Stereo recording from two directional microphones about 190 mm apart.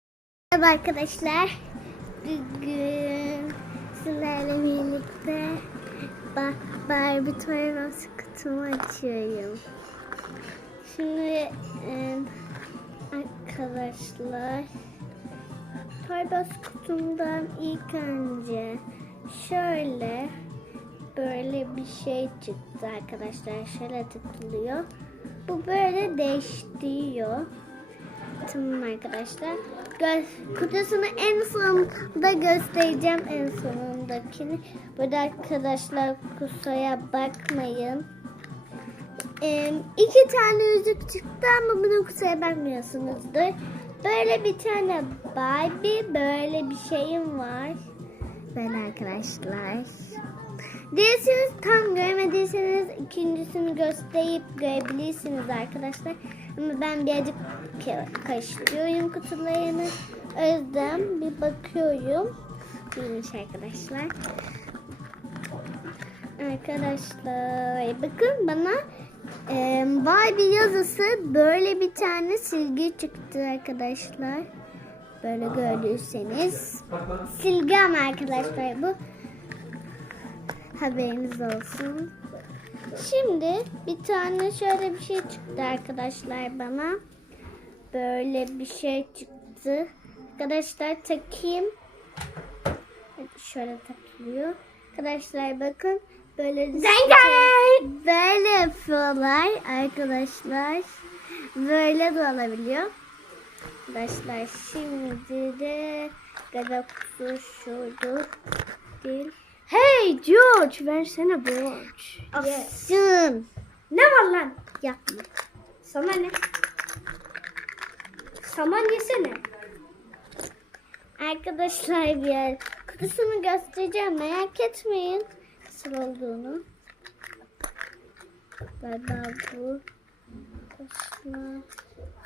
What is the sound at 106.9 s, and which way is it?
Speech, centre (ahead or behind).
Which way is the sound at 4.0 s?
10° left (ahead or behind).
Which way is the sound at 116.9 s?
20° right (ahead or behind).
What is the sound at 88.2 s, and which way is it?
Child singing, 10° left (ahead or behind).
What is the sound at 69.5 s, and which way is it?
A woman's voice, 10° left (ahead or behind).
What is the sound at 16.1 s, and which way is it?
Speech, 5° left (ahead or behind).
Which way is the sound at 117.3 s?
Centre (ahead or behind).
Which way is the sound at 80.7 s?
15° left (ahead or behind).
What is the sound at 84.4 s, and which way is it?
A woman's voice, centre (ahead or behind).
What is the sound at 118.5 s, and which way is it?
Speech, centre (ahead or behind).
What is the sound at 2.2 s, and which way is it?
Child singing, centre (ahead or behind).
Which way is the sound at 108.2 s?
25° right (ahead or behind).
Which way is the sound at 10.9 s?
5° left (ahead or behind).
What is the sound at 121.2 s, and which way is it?
Speech, 5° left (ahead or behind).